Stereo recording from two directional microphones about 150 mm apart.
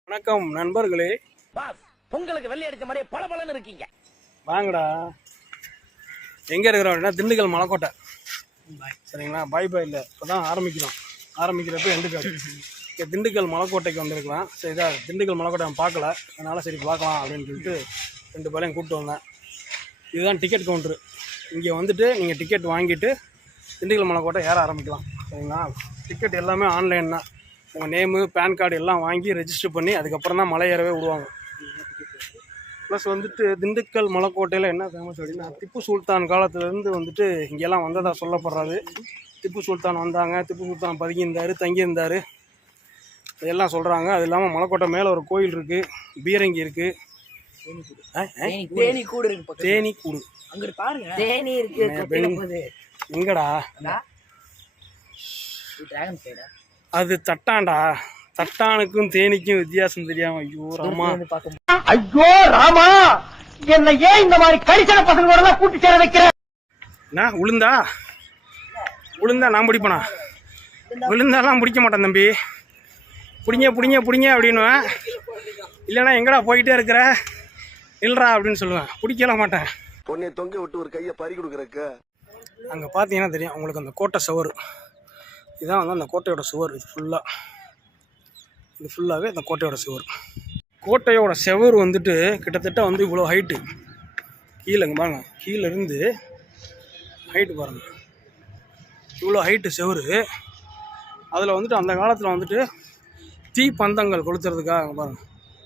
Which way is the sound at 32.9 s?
35° right (ahead or behind).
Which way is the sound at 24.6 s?
35° right (ahead or behind).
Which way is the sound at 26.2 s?
25° right (ahead or behind).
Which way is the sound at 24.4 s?
25° right (ahead or behind).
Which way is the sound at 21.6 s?
25° right (ahead or behind).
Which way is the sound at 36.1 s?
10° right (ahead or behind).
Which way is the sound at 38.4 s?
30° right (ahead or behind).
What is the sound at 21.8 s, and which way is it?
Speech, 10° right (ahead or behind).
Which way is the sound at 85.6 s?
10° right (ahead or behind).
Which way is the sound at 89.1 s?
5° right (ahead or behind).